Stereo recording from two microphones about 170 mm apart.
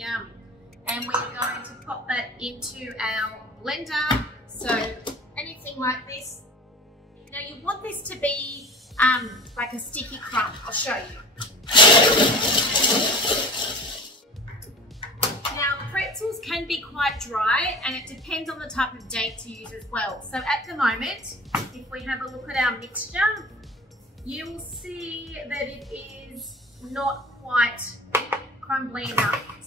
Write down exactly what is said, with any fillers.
Yum. And we're going to pop that into our blender. So anything like this. Now you want this to be um, like a sticky crumb. I'll show you. Now pretzels can be quite dry, and it depends on the type of date to use as well. So at the moment, if we have a look at our mixture, you will see that it is not quite crumbly enough.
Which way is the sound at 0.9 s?
10° right (ahead or behind).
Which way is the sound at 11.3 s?
25° left (ahead or behind).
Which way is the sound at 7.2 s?
10° left (ahead or behind).